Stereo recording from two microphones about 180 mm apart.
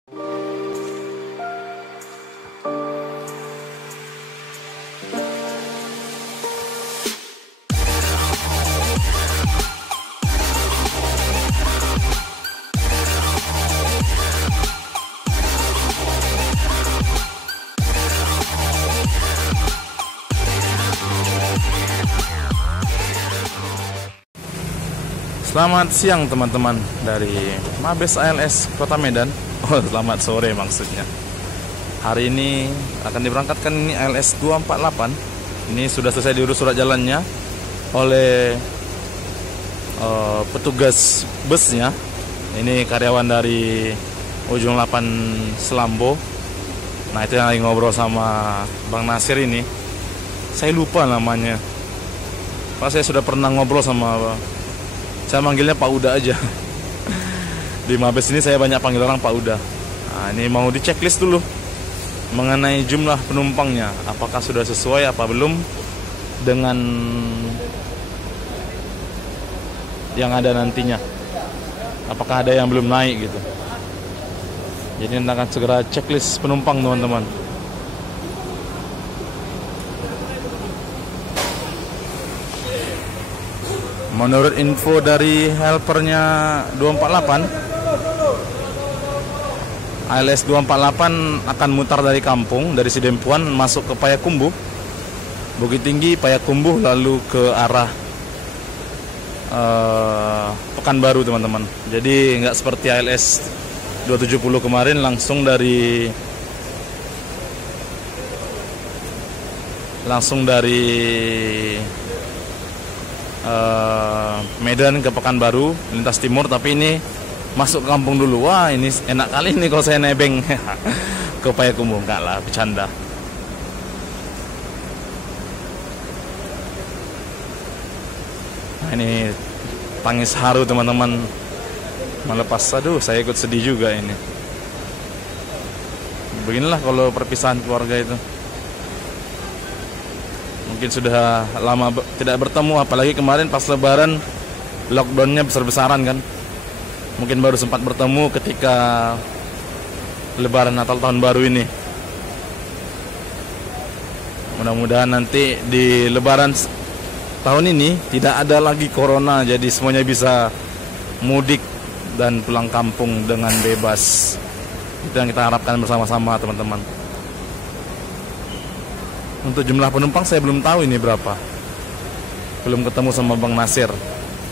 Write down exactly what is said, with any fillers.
Selamat siang teman-teman dari Mabes A L S Kota Medan. Oh, selamat sore maksudnya. Hari ini akan diberangkatkan ini A L S dua empat delapan. Ini sudah selesai diurus surat jalannya oleh uh, petugas busnya. Ini karyawan dari Ujung delapan Selambo. Nah, itu yang lagi ngobrol sama Bang Nasir ini. Saya lupa namanya. Pak, saya sudah pernah ngobrol sama, saya manggilnya Pak Uda aja. Di Mabes ini saya banyak panggil orang Pak Uda. Nah, ini mau di checklist dulu mengenai jumlah penumpangnya, apakah sudah sesuai apa belum dengan yang ada nantinya, apakah ada yang belum naik gitu. Jadi nanti akan segera checklist penumpang teman-teman. Menurut info dari helpernya dua empat delapan, A L S dua empat delapan akan mutar dari kampung, dari Sidempuan masuk ke Payakumbuh, Bukit Tinggi, Payakumbuh, lalu ke arah uh, Pekanbaru teman-teman. Jadi nggak seperti A L S dua tujuh nol kemarin langsung dari langsung dari Uh, Medan ke Pekanbaru lintas timur, tapi ini masuk kampung dulu. Wah, ini enak kali ini kalau saya nebeng ke Payakumbuh. Enggak lah, bercanda. Nah, ini tangis haru teman-teman melepas. Aduh, saya ikut sedih juga ini. Beginilah kalau perpisahan keluarga itu. Mungkin sudah lama tidak bertemu, apalagi kemarin pas lebaran lockdownnya besar-besaran kan. Mungkin baru sempat bertemu ketika lebaran Natal tahun baru ini. Mudah-mudahan nanti di lebaran tahun ini tidak ada lagi corona, jadi semuanya bisa mudik dan pulang kampung dengan bebas. Itu yang kita harapkan bersama-sama teman-teman. Untuk jumlah penumpang saya belum tahu ini berapa. Belum ketemu sama Bang Nasir.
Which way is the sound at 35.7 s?
5° left (ahead or behind).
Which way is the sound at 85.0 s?
20° left (ahead or behind).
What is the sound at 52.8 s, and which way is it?
Speech, 10° left (ahead or behind).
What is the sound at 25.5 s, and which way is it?
Speech, 15° left (ahead or behind).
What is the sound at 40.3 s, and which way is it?
Speech, 5° left (ahead or behind).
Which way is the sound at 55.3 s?
10° left (ahead or behind).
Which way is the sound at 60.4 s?
5° left (ahead or behind).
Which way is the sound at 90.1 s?
15° left (ahead or behind).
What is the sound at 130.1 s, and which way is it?
Speech, 10° left (ahead or behind).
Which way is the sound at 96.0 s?
15° left (ahead or behind).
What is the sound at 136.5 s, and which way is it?
Speech, 10° left (ahead or behind).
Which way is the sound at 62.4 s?
5° left (ahead or behind).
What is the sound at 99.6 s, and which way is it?
A man's voice, 15° left (ahead or behind).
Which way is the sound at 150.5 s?
10° left (ahead or behind).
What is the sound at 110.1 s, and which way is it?
Speech, 10° left (ahead or behind).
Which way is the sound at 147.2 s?
10° left (ahead or behind).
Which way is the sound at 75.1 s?
Centre (ahead or behind).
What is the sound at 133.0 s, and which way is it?
Speech, 10° left (ahead or behind).